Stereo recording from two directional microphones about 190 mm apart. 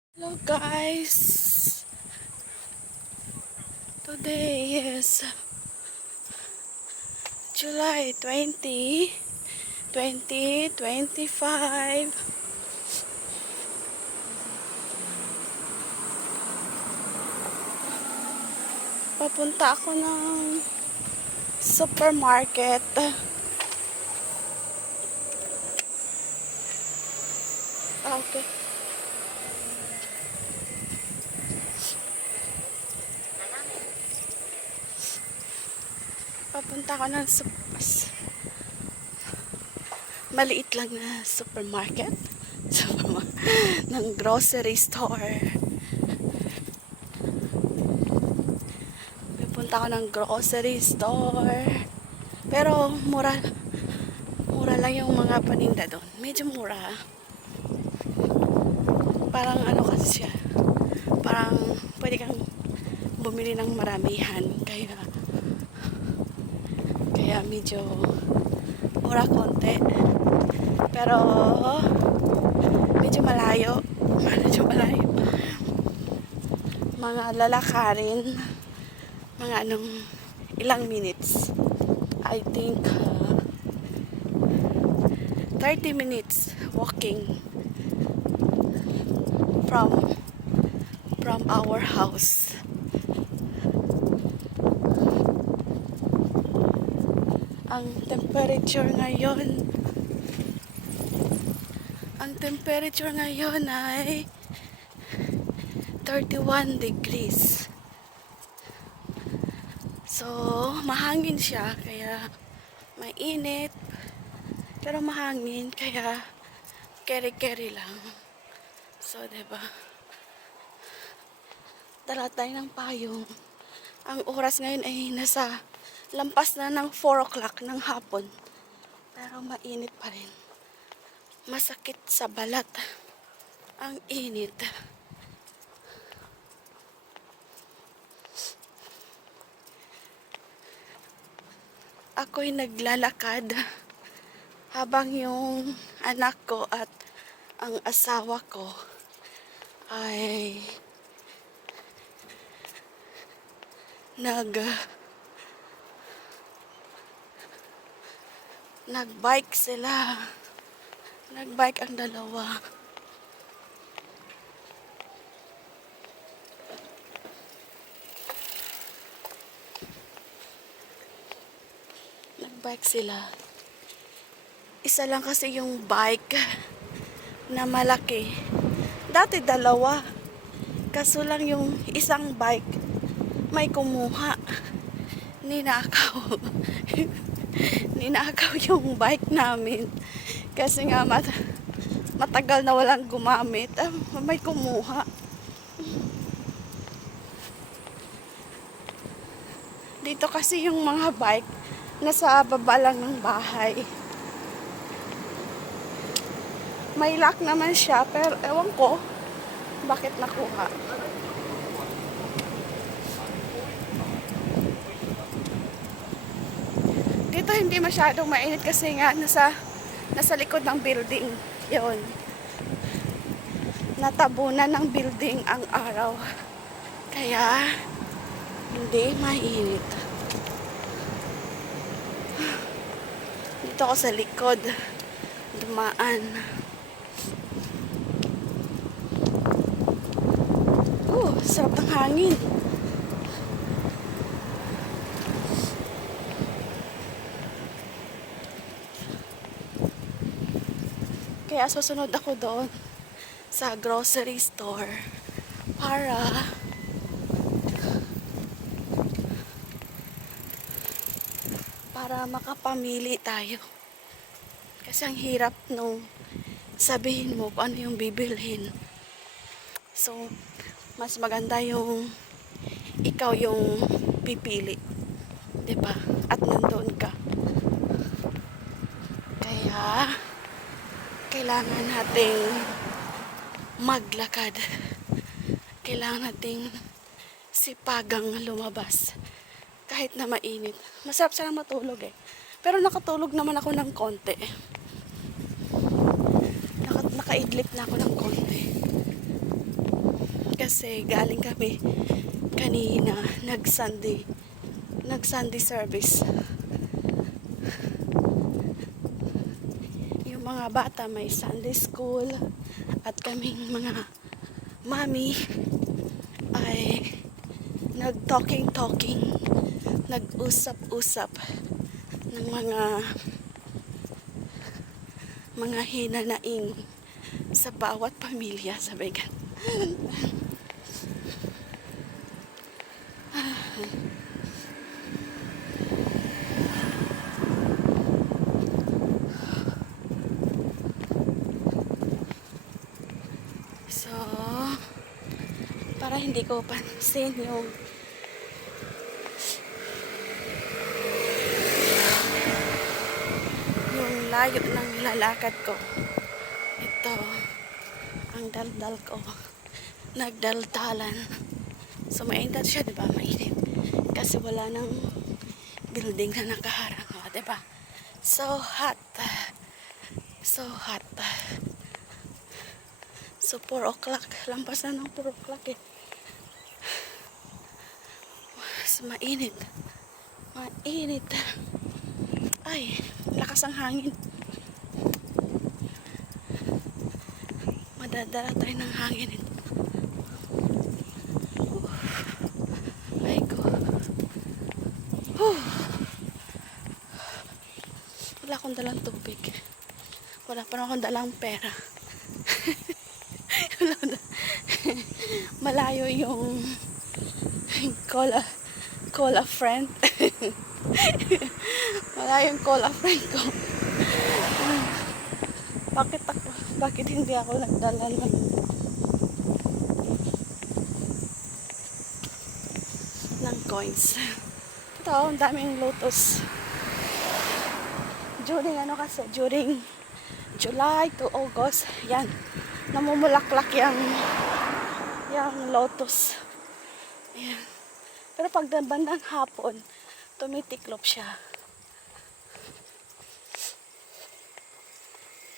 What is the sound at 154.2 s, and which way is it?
Speech, 5° left (ahead or behind).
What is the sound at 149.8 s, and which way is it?
Speech, 15° left (ahead or behind).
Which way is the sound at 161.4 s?
10° left (ahead or behind).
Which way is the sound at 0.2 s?
20° left (ahead or behind).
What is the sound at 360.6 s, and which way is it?
Speech, 15° left (ahead or behind).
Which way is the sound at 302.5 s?
10° left (ahead or behind).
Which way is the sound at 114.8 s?
10° left (ahead or behind).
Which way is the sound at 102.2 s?
5° right (ahead or behind).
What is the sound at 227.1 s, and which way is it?
Speech, 5° left (ahead or behind).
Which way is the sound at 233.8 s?
15° left (ahead or behind).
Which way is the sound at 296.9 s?
15° left (ahead or behind).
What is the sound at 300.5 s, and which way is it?
A man's voice, centre (ahead or behind).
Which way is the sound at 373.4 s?
5° left (ahead or behind).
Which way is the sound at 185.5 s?
Centre (ahead or behind).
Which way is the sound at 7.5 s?
Centre (ahead or behind).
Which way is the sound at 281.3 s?
15° left (ahead or behind).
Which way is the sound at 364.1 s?
25° left (ahead or behind).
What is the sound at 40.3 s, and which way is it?
Speech, 15° left (ahead or behind).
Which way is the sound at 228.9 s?
20° left (ahead or behind).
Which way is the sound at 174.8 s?
15° left (ahead or behind).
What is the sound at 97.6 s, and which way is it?
Speech, 25° left (ahead or behind).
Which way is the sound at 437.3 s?
10° right (ahead or behind).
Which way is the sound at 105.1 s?
15° left (ahead or behind).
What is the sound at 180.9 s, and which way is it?
A woman's voice, 10° left (ahead or behind).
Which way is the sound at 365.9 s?
10° left (ahead or behind).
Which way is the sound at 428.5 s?
15° left (ahead or behind).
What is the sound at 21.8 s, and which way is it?
Speech, 10° left (ahead or behind).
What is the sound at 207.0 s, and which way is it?
A woman's voice, 10° left (ahead or behind).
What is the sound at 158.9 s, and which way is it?
Speech, 15° left (ahead or behind).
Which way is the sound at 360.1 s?
Centre (ahead or behind).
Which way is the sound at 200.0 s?
10° left (ahead or behind).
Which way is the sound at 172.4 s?
20° left (ahead or behind).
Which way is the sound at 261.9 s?
20° left (ahead or behind).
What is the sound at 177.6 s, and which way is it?
A woman's voice, 5° left (ahead or behind).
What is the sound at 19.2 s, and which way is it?
Speech, 5° right (ahead or behind).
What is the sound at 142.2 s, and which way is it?
Speech, 10° left (ahead or behind).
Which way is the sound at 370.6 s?
Centre (ahead or behind).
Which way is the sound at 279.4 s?
20° left (ahead or behind).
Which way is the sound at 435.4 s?
20° right (ahead or behind).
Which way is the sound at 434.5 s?
15° left (ahead or behind).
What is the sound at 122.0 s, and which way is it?
A woman's voice, 15° left (ahead or behind).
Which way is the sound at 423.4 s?
10° left (ahead or behind).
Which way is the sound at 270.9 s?
20° left (ahead or behind).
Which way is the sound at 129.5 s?
20° left (ahead or behind).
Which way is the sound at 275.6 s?
5° left (ahead or behind).